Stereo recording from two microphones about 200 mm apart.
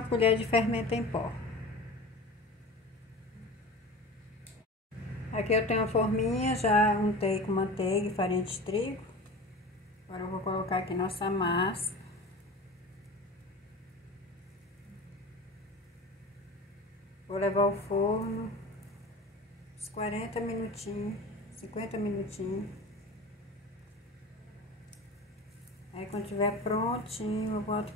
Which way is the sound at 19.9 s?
30° left (ahead or behind).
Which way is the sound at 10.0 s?
30° left (ahead or behind).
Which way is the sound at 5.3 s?
35° left (ahead or behind).